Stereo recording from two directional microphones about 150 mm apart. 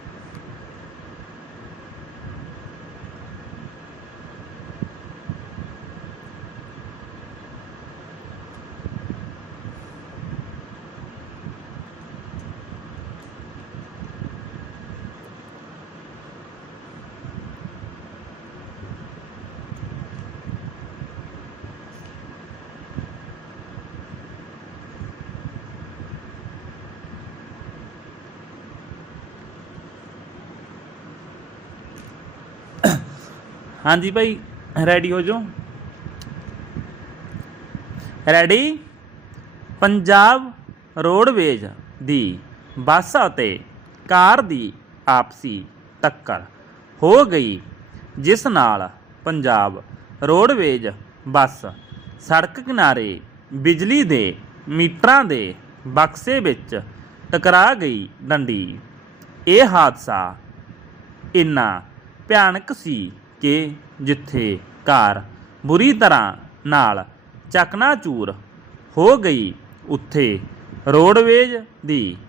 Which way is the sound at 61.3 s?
20° right (ahead or behind).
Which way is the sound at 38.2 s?
20° right (ahead or behind).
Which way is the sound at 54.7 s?
20° right (ahead or behind).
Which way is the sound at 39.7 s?
20° right (ahead or behind).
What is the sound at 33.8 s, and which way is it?
A man's voice, 15° right (ahead or behind).